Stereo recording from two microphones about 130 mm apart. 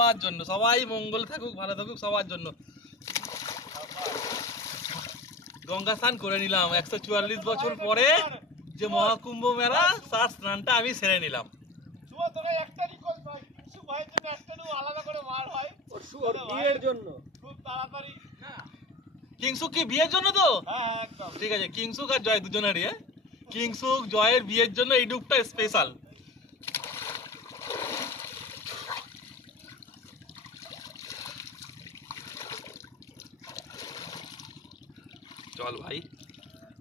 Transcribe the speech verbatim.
সবার জন্য, সবাই মঙ্গল থাকুক, ভালো থাকুক সবার জন্য। গঙ্গা স্নান করে নিলাম, একশো চুয়াল্লিশ বছর পরে যে মহাকুম্ভ মেলা তার স্নানটা আমি সেরে নিলাম। কিংসুক কি বিয়ের জন্য তো? ঠিক আছে, কিংসুক আর জয় দুজনেরই। কিংসুক জয়ের বিয়ের জন্য এই ডুবটা স্পেশাল। চল ভাই।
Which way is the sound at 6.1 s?
15° left (ahead or behind).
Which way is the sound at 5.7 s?
30° left (ahead or behind).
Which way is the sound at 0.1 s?
35° left (ahead or behind).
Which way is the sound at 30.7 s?
25° left (ahead or behind).